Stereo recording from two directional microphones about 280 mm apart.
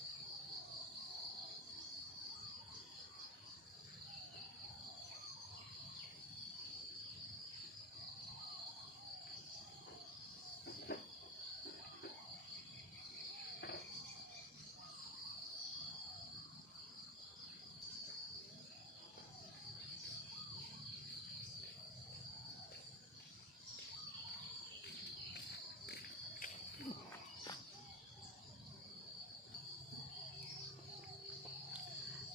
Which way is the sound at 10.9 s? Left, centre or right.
Left.